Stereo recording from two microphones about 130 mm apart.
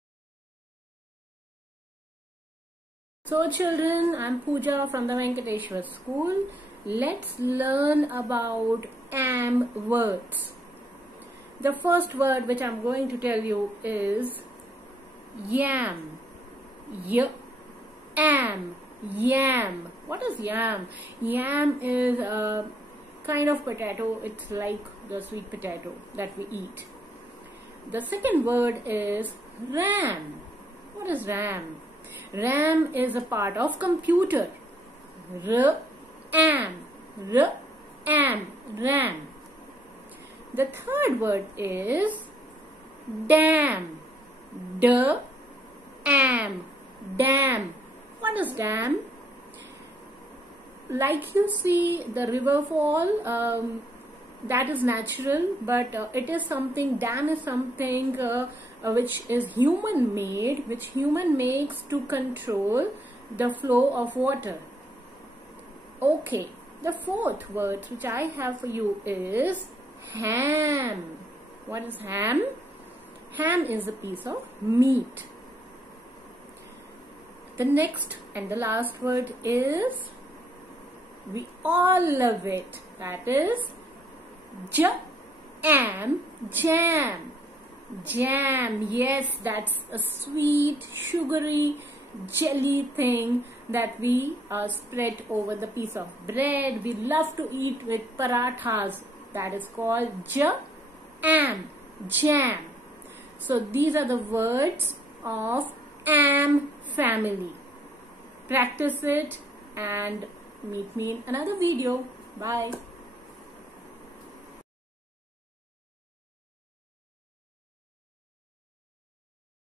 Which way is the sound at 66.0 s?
15° right (ahead or behind).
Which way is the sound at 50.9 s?
15° right (ahead or behind).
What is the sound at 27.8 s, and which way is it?
A woman's voice, 15° right (ahead or behind).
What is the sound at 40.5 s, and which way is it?
A woman's voice, 15° right (ahead or behind).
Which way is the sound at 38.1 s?
15° right (ahead or behind).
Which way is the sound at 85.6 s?
15° right (ahead or behind).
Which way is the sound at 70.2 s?
20° right (ahead or behind).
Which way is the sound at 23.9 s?
15° right (ahead or behind).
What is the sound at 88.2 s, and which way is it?
Speech, 15° right (ahead or behind).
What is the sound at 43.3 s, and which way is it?
A woman's voice, 15° right (ahead or behind).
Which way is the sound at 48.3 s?
15° right (ahead or behind).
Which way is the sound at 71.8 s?
15° right (ahead or behind).